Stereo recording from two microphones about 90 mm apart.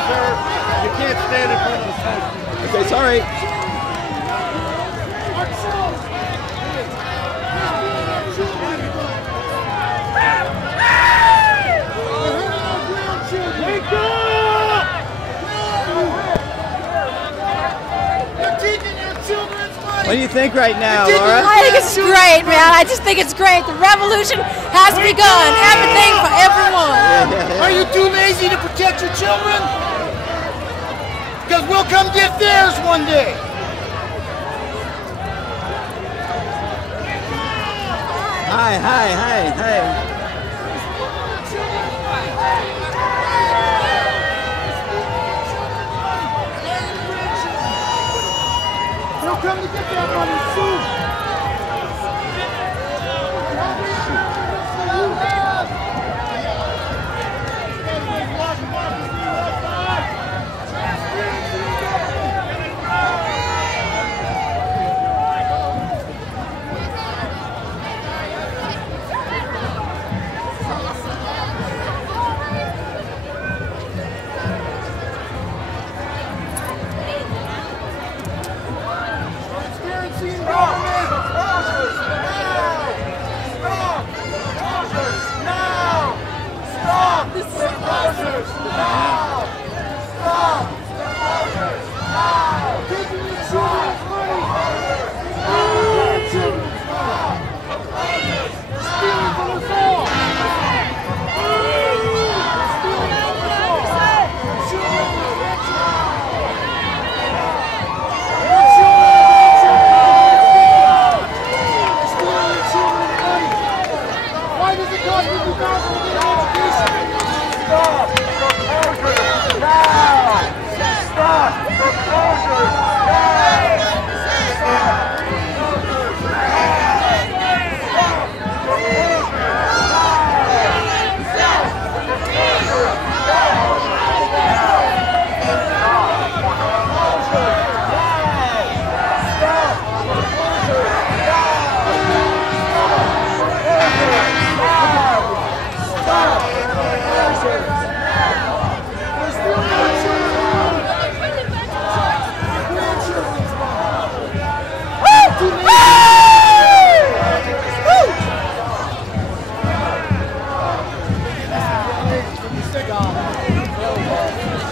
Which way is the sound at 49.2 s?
Centre (ahead or behind).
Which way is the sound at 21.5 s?
Centre (ahead or behind).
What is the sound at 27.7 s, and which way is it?
Speech, 15° left (ahead or behind).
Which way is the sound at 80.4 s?
Centre (ahead or behind).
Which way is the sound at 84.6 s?
Centre (ahead or behind).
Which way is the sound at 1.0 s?
10° left (ahead or behind).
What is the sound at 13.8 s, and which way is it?
Run, centre (ahead or behind).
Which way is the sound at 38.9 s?
55° left (ahead or behind).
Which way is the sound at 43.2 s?
Centre (ahead or behind).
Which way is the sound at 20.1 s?
15° left (ahead or behind).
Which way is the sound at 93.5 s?
Centre (ahead or behind).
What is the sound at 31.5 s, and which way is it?
A man's voice, 5° left (ahead or behind).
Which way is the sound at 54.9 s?
Centre (ahead or behind).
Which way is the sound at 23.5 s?
Centre (ahead or behind).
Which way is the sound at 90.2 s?
5° left (ahead or behind).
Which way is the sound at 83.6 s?
Centre (ahead or behind).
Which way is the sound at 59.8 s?
Centre (ahead or behind).